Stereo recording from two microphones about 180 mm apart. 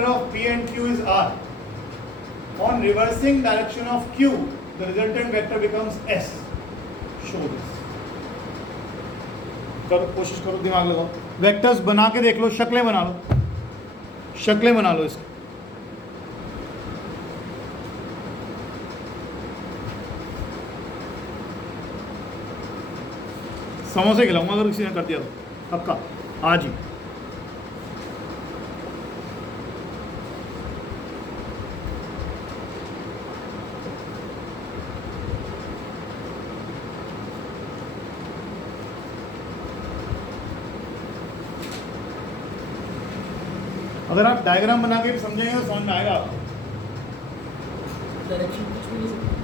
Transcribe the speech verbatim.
of P and Q is R. On reversing direction of Q, the resultant vector becomes S. Show this. करो, कोशिश करो, दिमाग लगाओ, vectors बना के देख लो, शक्लें बना लो, शक्लें बना लो इसकी. समोसे खिलाऊंगा अगर किसी ने कर दिया तो, पक्का आज ही. अगर आप डायग्राम बना के भी समझेंगे तो समझ में आएगा आपको. डायरेक्शन कुछ भी नहीं.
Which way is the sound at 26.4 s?
10° left (ahead or behind).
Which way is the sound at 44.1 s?
20° left (ahead or behind).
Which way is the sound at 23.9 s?
Centre (ahead or behind).